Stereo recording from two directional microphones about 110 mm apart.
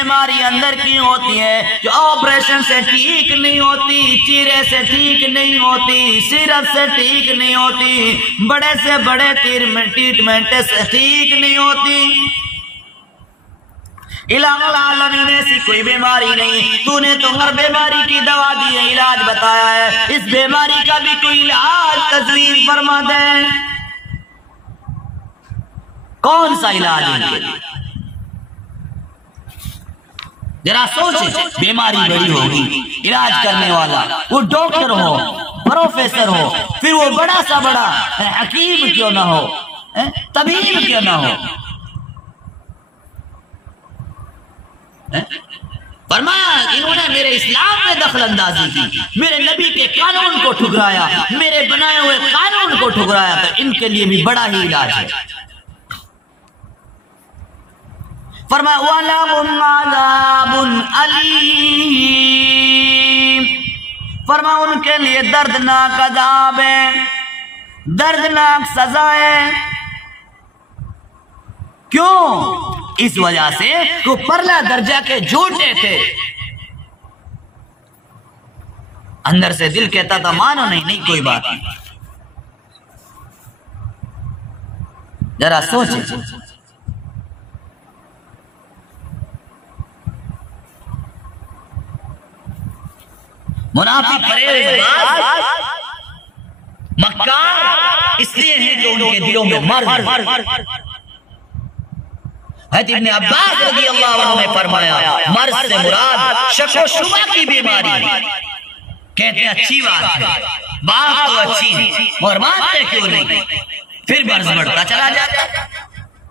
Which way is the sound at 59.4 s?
15° right (ahead or behind).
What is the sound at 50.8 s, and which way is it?
A man's voice, 15° right (ahead or behind).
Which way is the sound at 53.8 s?
15° right (ahead or behind).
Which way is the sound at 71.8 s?
5° right (ahead or behind).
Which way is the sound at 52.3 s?
15° right (ahead or behind).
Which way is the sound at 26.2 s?
5° right (ahead or behind).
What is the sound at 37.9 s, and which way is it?
A man's voice, centre (ahead or behind).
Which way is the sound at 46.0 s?
5° right (ahead or behind).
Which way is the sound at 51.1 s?
Centre (ahead or behind).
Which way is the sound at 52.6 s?
Centre (ahead or behind).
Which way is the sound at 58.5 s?
20° right (ahead or behind).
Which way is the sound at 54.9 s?
Centre (ahead or behind).